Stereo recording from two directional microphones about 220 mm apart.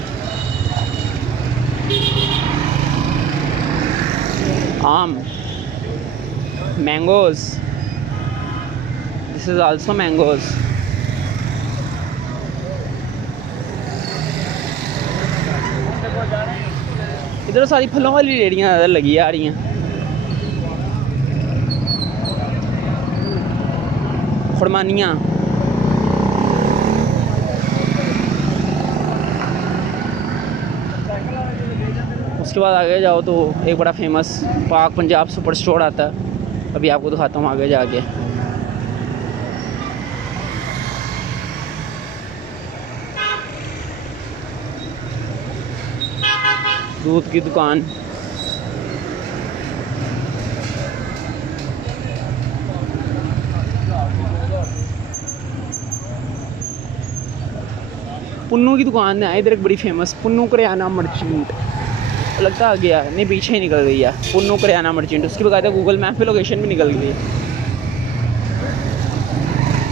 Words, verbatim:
Aam, mangoes. This is also mangoes. इधर सारी फलों वाली रेहड़ियाँ ज़्यादा लगी आ रही हैं। फरमानियाँ, उसके बाद आगे जाओ तो एक बड़ा फेमस पाक पंजाब सुपर स्टोर आता है। अभी आपको दिखाता हूँ आगे जाके। दूध की दुकान, पुन्नू की दुकान है इधर एक बड़ी फेमस, पुन्नू करियाना मर्चेंट। लगता आ गया नहीं, पीछे ही निकल गई है पुन्नू करियाना मर्चेंट। उसकी बकायदा गूगल मैप पे लोकेशन भी निकल गई है।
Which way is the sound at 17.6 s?
30° right (ahead or behind).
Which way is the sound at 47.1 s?
35° right (ahead or behind).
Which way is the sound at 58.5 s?
30° right (ahead or behind).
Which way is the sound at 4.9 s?
35° right (ahead or behind).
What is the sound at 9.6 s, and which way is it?
Speech, 35° right (ahead or behind).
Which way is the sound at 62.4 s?
30° right (ahead or behind).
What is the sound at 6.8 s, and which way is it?
Speech, 30° right (ahead or behind).